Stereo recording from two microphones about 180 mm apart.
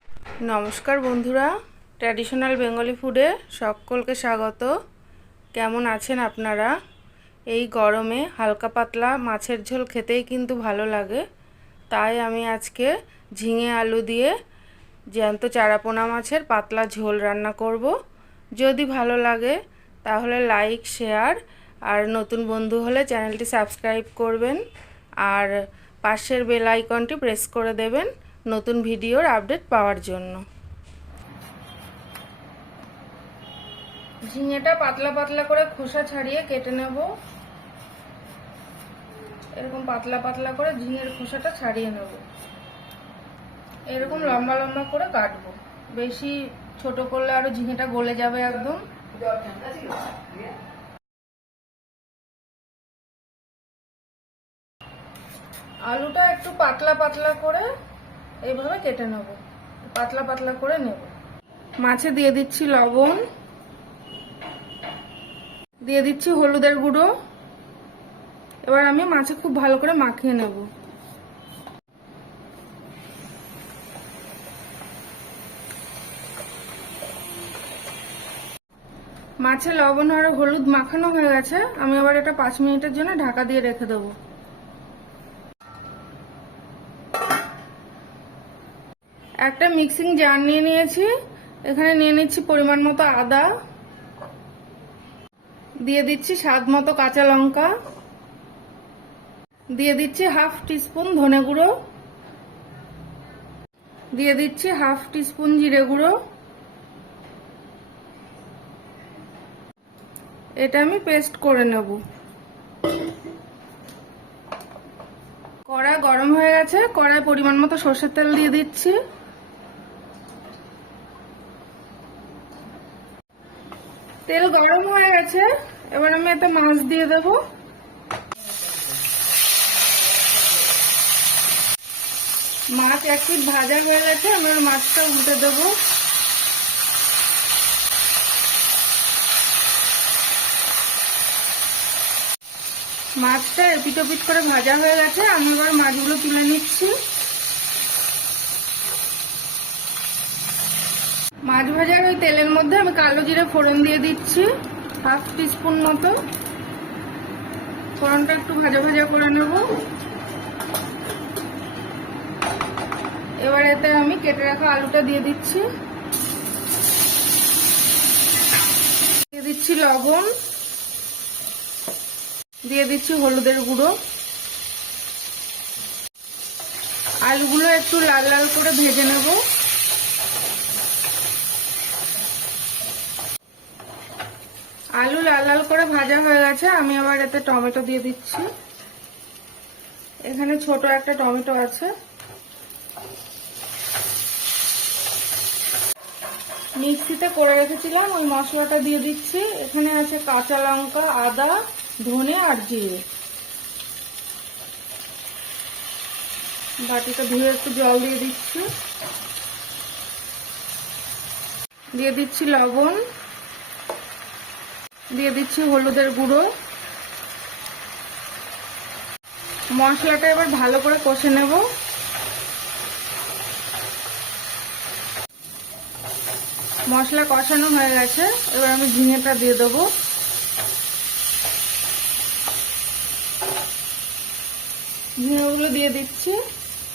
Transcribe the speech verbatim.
नमस्कार बंधुरा ट्रेडिशनल बेंगली फुडे सकलके स्वागत। केमन आछेन आपनारा? এই গরমে হালকা পাতলা মাছের ঝোল খেতেই কিন্তু ভালো লাগে। তাই আমি আজকে ঝিঙে আলু দিয়ে জ্যান্ত চারাপোনা মাছের পাতলা ঝোল রান্না করব। যদি ভালো লাগে তাহলে লাইক শেয়ার আর নতুন বন্ধু হলে চ্যানেলটি সাবস্ক্রাইব করবেন আর পাশের বেল আইকনটি প্রেস করে দেবেন নতুন ভিডিওর আপডেট পাওয়ার জন্য। ঝিঙেটা পাতলা পাতলা করে খোসা ছাড়িয়ে কেটে নেব। এরকম পাতলা পাতলা করে ঝিঙের খোসাটা ছাড়িয়ে নেব। এরকম লম্বা লম্বা করে কাটবো, বেশি ছোট করলে আরো ঝিঙেটা গলে যাবে একদম। আলুটা একটু পাতলা পাতলা করে এইভাবে কেটে নেব, পাতলা পাতলা করে নেব। মাছে দিয়ে দিচ্ছি লবণ, দিয়ে দিচ্ছি হলুদের গুঁড়ো। এবার আমি মাছে খুব ভালো করে মাখিয়ে নেব। মাছে লবণ আর হলুদ মাখানো হয়ে গেছে। আমি আবার এটা পাঁচ মিনিটের জন্য ঢাকা দিয়ে রেখে দেব। একটা মিক্সিং জার নিয়ে নিয়েছি, এখানে নিয়ে নিচ্ছি পরিমাণ মতো আদা, দিয়ে দিচ্ছি স্বাদ মতো কাঁচা লঙ্কা, দিয়ে দিচ্ছি হাফ টিস্পুন ধনে গুঁড়ো, দিয়ে দিচ্ছি হাফ টিস্পুন জিরে গুঁড়ো। এটা আমি পেস্ট করে নেব। কড়া গরম হয়ে গেছে, কড়ায় পরিমাণ মতো সরষের তেল দিয়ে দিচ্ছি। তেল গরম হয়ে গেছে, এবার আমি এতে মাছ দিয়ে দেব। মাছ এক পিঠ ভাজা হয়ে গেছে, আমি মাছটা উল্টে দেব। মাছটা এপিট ওপিট করে ভাজা হয়ে গেছে, আমি এবার মাছগুলো তুলে নিচ্ছি। মাছ ভাজার ওই তেলের মধ্যে আমি কালো জিরে ফোড়ন দিয়ে দিচ্ছি হাফ টিস্পুন মতো। ফোড়নটা একটু ভাজা ভাজা করে নেব। এবার এতে আমি কেটে রাখা আলুটা দিয়ে দিচ্ছি, দিয়ে দিচ্ছি লবণ, দিয়ে দিচ্ছি হলুদের গুঁড়ো। আলুগুলো একটু লাল লাল করে ভেজে নেব। আলু লাল লাল করে ভাজা হয়ে গেছে, আমি আবার এতে টমেটো দিয়ে দিচ্ছি। এখানে ছোট একটা টমেটো আছে। মিক্সিতে করে রেখেছিলাম ওই মশলাটা দিয়ে দিচ্ছি। এখানে আছে কাঁচা লঙ্কা, আদা, ধনে আর জিরে। বাটিটা ধুয়ে একটু জল দিয়ে দিচ্ছি, দিয়ে দিচ্ছি লবণ, দিয়ে দিচ্ছি হলুদের গুঁড়ো। মশলাটা এবার ভালো করে কষে নেব। মশলা কষানো হয়ে গেছে, এবার আমি ঝিঙেটা দিয়ে দেবো। ঝিঙেগুলো দিয়ে দিচ্ছি।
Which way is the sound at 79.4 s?
70° right (ahead or behind).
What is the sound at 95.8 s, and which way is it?
A woman's voice, 45° right (ahead or behind).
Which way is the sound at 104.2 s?
60° right (ahead or behind).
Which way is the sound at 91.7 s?
60° right (ahead or behind).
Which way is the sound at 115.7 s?
55° right (ahead or behind).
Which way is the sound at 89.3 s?
50° right (ahead or behind).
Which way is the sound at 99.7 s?
45° right (ahead or behind).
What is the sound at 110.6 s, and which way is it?
A woman's voice, 55° right (ahead or behind).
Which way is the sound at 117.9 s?
75° right (ahead or behind).